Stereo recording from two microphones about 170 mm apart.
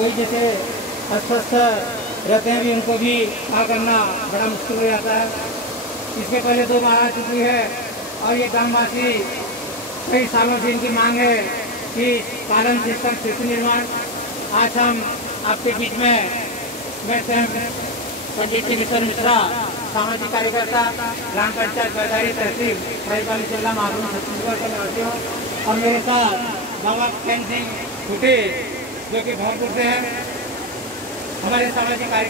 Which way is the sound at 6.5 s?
65° left (ahead or behind).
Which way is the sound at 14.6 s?
45° left (ahead or behind).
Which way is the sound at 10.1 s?
70° left (ahead or behind).